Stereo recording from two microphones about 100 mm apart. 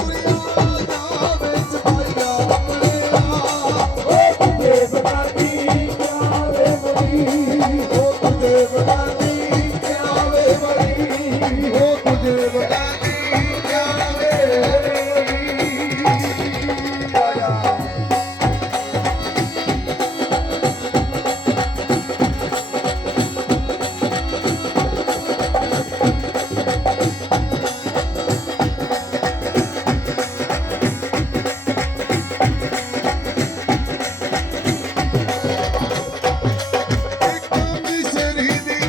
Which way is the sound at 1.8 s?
40° left (ahead or behind).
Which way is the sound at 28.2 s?
35° left (ahead or behind).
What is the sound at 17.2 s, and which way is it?
Music, 40° left (ahead or behind).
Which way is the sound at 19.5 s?
45° left (ahead or behind).